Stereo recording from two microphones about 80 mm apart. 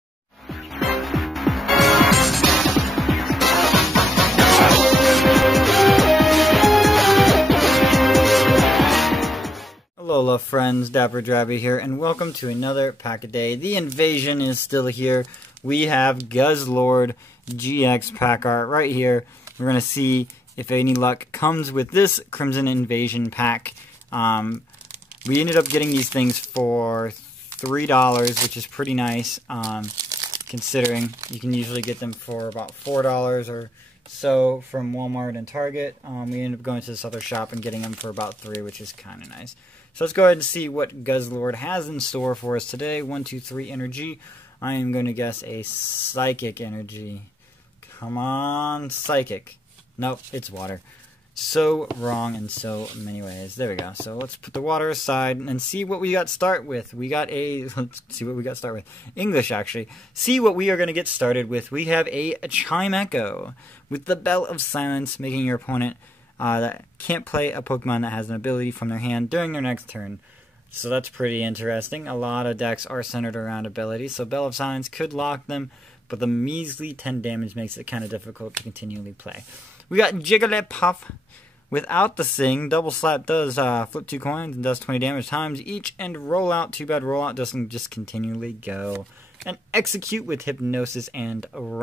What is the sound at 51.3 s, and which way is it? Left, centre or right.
Speech, centre.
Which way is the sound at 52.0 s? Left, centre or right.
Centre.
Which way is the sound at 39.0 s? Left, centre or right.
Centre.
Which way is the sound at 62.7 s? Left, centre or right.
Centre.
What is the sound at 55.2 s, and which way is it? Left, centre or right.
Speech, centre.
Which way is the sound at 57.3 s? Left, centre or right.
Left.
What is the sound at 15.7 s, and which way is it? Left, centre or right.
Speech, centre.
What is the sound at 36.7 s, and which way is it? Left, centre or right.
Speech, centre.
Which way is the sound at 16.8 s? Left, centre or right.
Left.